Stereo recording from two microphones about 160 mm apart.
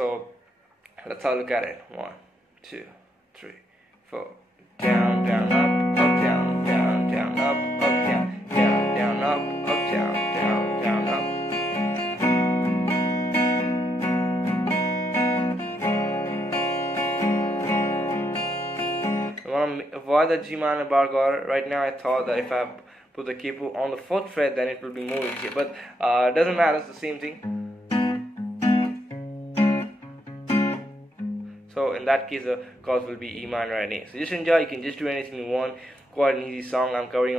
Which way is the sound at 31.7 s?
Centre (ahead or behind).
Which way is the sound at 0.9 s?
5° right (ahead or behind).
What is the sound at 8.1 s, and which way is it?
Music, 10° left (ahead or behind).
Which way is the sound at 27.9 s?
35° left (ahead or behind).